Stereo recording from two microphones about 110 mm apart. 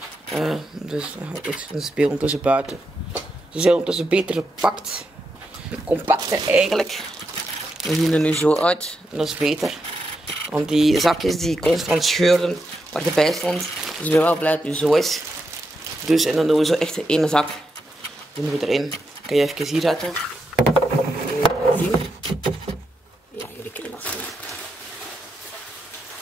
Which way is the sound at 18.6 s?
Centre (ahead or behind).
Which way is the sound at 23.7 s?
15° left (ahead or behind).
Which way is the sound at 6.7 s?
Centre (ahead or behind).